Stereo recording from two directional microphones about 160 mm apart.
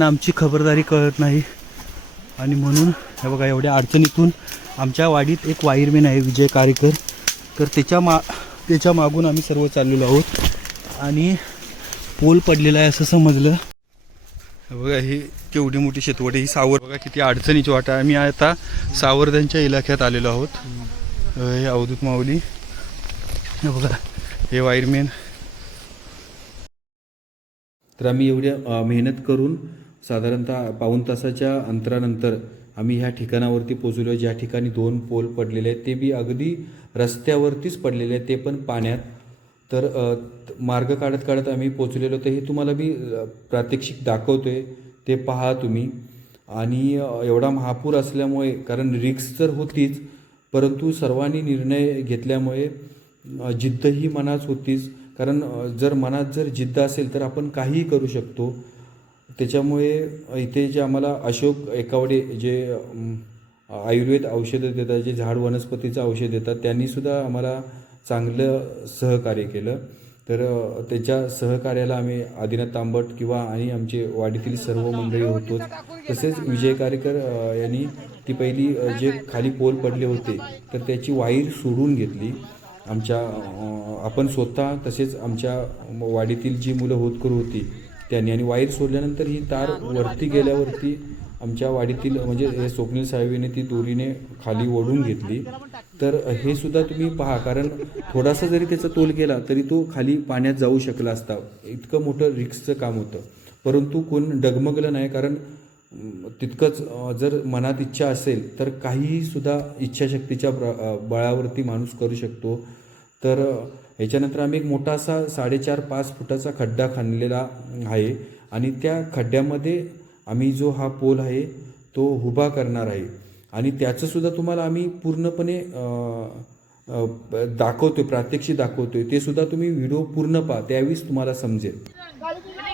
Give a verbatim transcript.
आमची खबरदारी कळत नाही आणि म्हणून हे बघा एवढ्या अडचणीतून आमच्या वाडीत एक वायरमॅन आहे विजय कारेकर, तर त्याच्या मा त्याच्या मागून आम्ही सर्व चाललेलो आहोत आणि पोल पडलेला आहे असं समजलं. बघा ही केवढी मोठी शेतवड ही सावर बघा किती अडचणीची वाट आहे. आम्ही आता सावर्धनच्या इलाक्यात आलेलो आहोत. हे अवधूत माऊली, हे बघा हे वायरमॅन. तर आम्ही एवढ्या मेहनत करून साधारणतः पाऊण तासाच्या अंतरानंतर आम्ही ह्या ठिकाणावरती पोचलो, ज्या ठिकाणी दोन पोल पडलेले आहेत ते बी अगदी रस्त्यावरतीच पडलेले आहेत, ते पण पाण्यात. तर मार्ग काढत काढत आम्ही पोचलेलो, तर हे तुम्हाला मी प्रात्यक्षिक दाखवतोय ते पहा तुम्ही. आणि एवढा महापूर असल्यामुळे, कारण रिक्स तर होतीच परंतु सर्वांनी निर्णय घेतल्यामुळे जिद्दही मनात होतीच, कारण जर मनात जर जिद्द असेल तर आपण काहीही करू शकतो. त्याच्यामुळे इथे जे आम्हाला अशोक एकावडे जे आयुर्वेद औषधं देतात, जे झाड वनस्पतीचं औषध देतात, त्यांनीसुद्धा आम्हाला चांगलं सहकार्य केलं. तर त्याच्या सहकार्याला आम्ही आदिनाथ तांबट किंवा आणि आमचे वाडीतील सर्व मंडळी होतो. तसेच विजय कारेकर यांनी ती पहिली जे खाली पोल पडले होते तर त्याची वायर सोडून घेतली. आमच्या आपण स्वतः तसेच आमच्या वाडीतील जी मुलं होतकरू होती त्यांनी, आणि वायर सोडल्यानंतर ही तार वरती गेल्यावरती आमच्या वाडीतील म्हणजे हे स्वप्नील साहेबांनी ती दोरीने खाली ओढून घेतली. तर हे सुद्धा तुम्ही पहा, कारण थोडासा जरी त्याचा तोल गेला तरी तो खाली पाण्यात जाऊ शकला असता, इतकं मोठं रिक्सचं काम होतं. परंतु कोण डगमगलं नाही, कारण तितकंच जर मनात इच्छा असेल तर काहीसुद्धा इच्छाशक्तीच्या बळावरती माणूस करू शकतो. तर याच्यानंतर आम्ही एक मोठा असा साडेचार पाच फुटाचा खड्डा खणलेला आहे आणि त्या खड्ड्यामध्ये आम्ही जो हा पोल आहे तो उभा करणार आहे. आणि त्याचंसुद्धा तुम्हाला आम्ही पूर्णपणे दाखवतोय, प्रात्यक्षिक दाखवतोय, ते सुद्धा तुम्ही व्हिडिओ पूर्ण पहा, त्यावेळीच तुम्हाला समजेल.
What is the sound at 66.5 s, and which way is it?
A man's voice, 15° left (ahead or behind).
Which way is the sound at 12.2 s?
60° left (ahead or behind).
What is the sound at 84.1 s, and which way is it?
A man's voice, 10° left (ahead or behind).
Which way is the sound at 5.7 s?
10° left (ahead or behind).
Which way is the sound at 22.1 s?
15° left (ahead or behind).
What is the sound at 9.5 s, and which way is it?
Speech, 65° left (ahead or behind).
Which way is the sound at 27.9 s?
5° left (ahead or behind).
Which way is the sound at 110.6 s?
15° left (ahead or behind).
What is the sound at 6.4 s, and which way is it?
Speech, 35° left (ahead or behind).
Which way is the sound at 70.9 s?
10° left (ahead or behind).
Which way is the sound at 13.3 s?
40° left (ahead or behind).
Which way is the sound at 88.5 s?
10° left (ahead or behind).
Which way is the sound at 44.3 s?
10° left (ahead or behind).